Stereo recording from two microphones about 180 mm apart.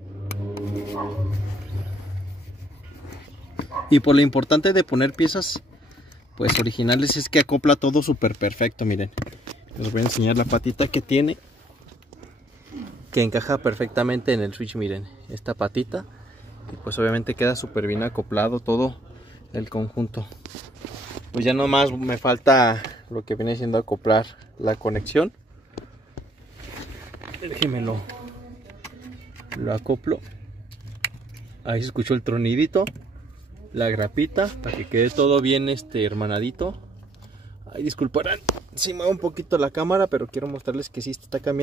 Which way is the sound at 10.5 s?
35° left (ahead or behind).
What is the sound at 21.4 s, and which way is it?
Speech, centre (ahead or behind).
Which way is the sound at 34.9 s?
45° right (ahead or behind).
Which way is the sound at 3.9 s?
30° left (ahead or behind).